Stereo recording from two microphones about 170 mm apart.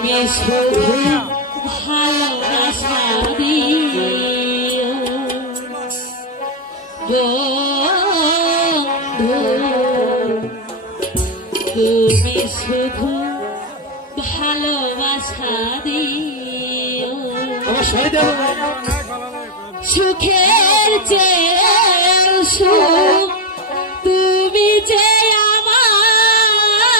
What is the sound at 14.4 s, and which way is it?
Music, 55° left (ahead or behind).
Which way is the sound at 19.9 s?
55° left (ahead or behind).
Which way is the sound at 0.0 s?
55° left (ahead or behind).